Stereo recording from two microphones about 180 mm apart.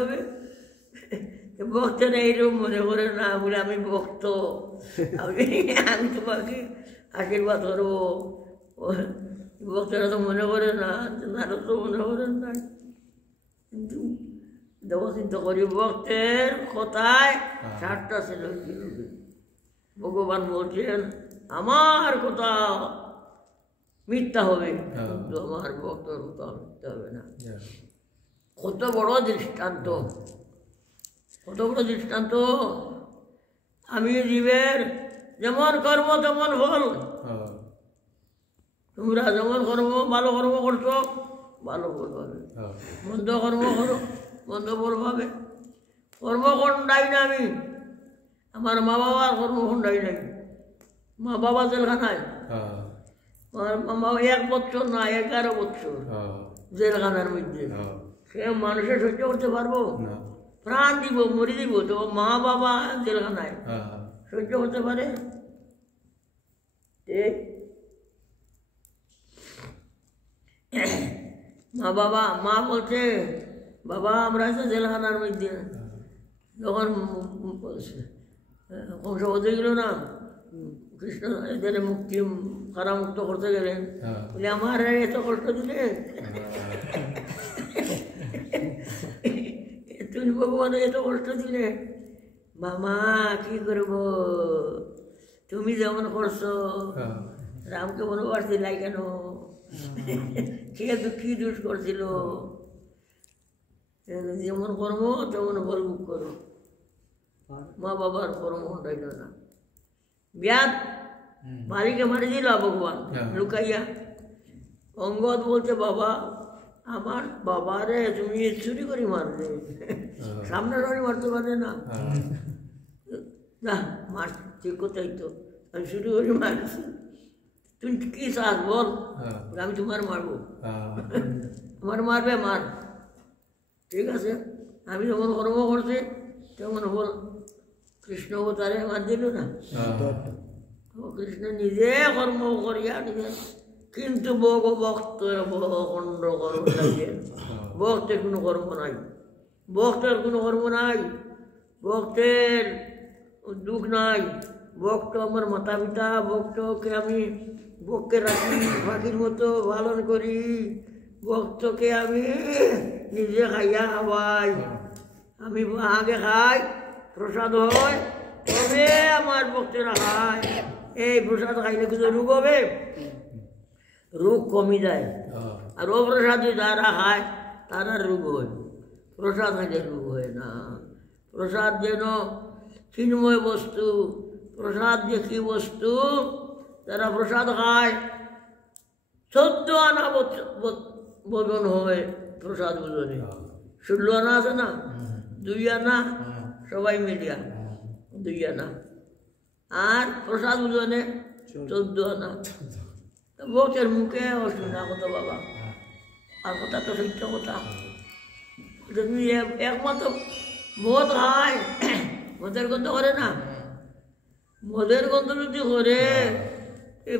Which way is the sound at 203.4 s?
5° left (ahead or behind).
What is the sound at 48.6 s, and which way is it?
A man's voice, 5° left (ahead or behind).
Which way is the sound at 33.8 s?
5° left (ahead or behind).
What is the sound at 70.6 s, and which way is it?
Throat clearing, 5° left (ahead or behind).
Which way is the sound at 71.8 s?
5° left (ahead or behind).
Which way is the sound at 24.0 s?
5° left (ahead or behind).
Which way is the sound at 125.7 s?
Centre (ahead or behind).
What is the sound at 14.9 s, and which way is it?
A woman's voice, 5° left (ahead or behind).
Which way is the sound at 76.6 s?
5° left (ahead or behind).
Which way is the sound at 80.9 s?
5° left (ahead or behind).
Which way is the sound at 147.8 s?
5° left (ahead or behind).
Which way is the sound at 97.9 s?
Centre (ahead or behind).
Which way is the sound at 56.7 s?
Centre (ahead or behind).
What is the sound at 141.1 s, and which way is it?
Speech, centre (ahead or behind).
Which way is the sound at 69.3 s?
Centre (ahead or behind).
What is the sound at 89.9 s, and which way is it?
A man's voice, 5° left (ahead or behind).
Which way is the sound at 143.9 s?
Centre (ahead or behind).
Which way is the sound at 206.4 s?
5° left (ahead or behind).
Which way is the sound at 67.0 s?
5° left (ahead or behind).